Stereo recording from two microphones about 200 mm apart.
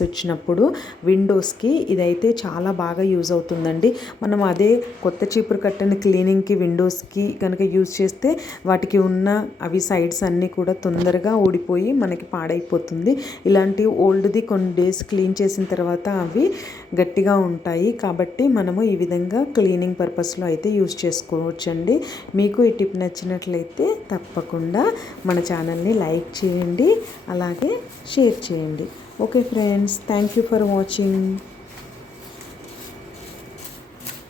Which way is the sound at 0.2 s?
20° left (ahead or behind).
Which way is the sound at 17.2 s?
15° left (ahead or behind).